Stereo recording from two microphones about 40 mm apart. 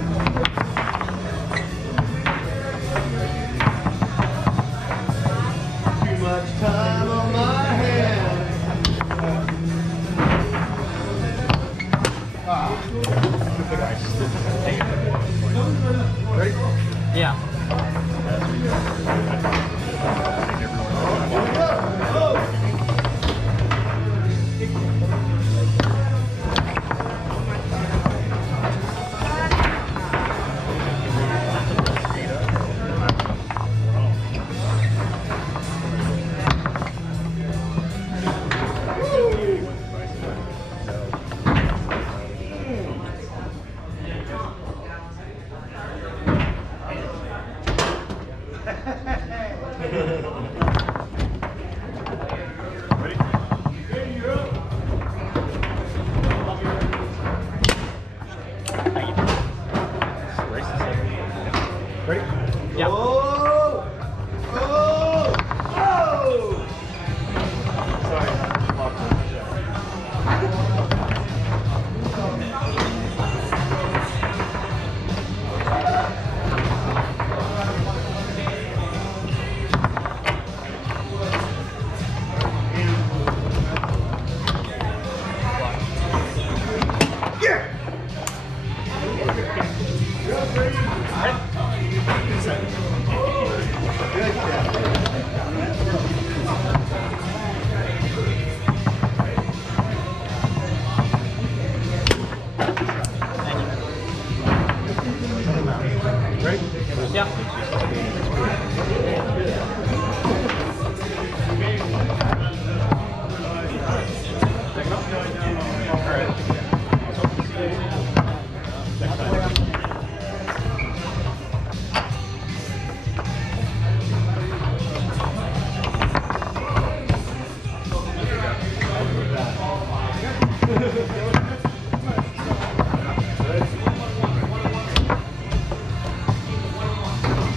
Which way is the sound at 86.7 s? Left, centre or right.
Centre.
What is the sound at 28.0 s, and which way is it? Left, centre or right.
Music, left.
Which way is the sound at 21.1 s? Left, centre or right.
Centre.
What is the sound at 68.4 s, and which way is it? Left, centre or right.
Run, left.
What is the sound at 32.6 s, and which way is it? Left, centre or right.
Music, centre.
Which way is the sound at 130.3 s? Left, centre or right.
Centre.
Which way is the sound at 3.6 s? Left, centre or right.
Centre.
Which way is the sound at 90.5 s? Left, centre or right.
Centre.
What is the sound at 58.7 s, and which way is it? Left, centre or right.
Music, centre.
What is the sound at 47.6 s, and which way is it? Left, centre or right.
Door, centre.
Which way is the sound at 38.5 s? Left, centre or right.
Centre.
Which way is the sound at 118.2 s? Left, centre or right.
Left.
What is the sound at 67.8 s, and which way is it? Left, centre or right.
Vehicle, centre.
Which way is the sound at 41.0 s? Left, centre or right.
Centre.